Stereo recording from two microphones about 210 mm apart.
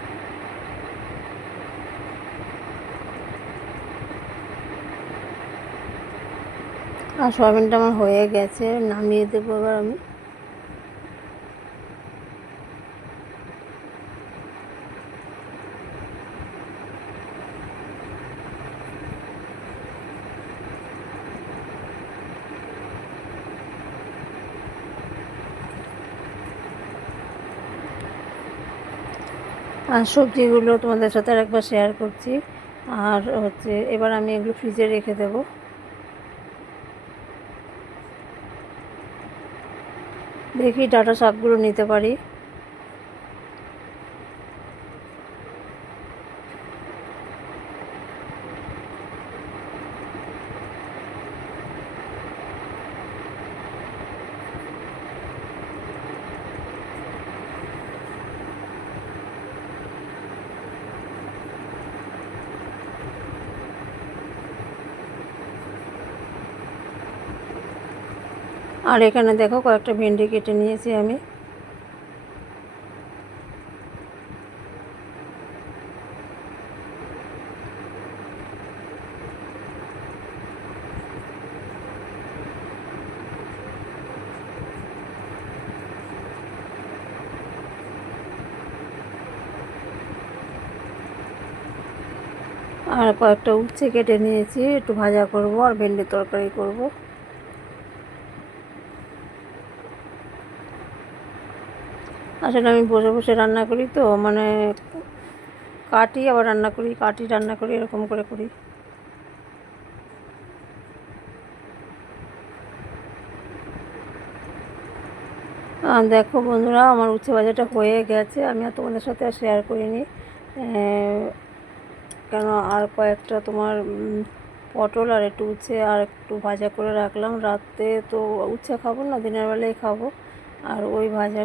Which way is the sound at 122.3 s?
10° left (ahead or behind).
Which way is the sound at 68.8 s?
Centre (ahead or behind).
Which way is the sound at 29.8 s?
15° left (ahead or behind).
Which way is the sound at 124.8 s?
10° left (ahead or behind).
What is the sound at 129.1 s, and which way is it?
Speech, 10° left (ahead or behind).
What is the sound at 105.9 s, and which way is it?
A woman's voice, centre (ahead or behind).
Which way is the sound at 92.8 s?
5° right (ahead or behind).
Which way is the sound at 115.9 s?
5° right (ahead or behind).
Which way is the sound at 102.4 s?
Centre (ahead or behind).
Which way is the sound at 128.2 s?
15° right (ahead or behind).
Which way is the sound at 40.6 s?
10° left (ahead or behind).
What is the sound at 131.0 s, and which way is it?
Speech, 10° left (ahead or behind).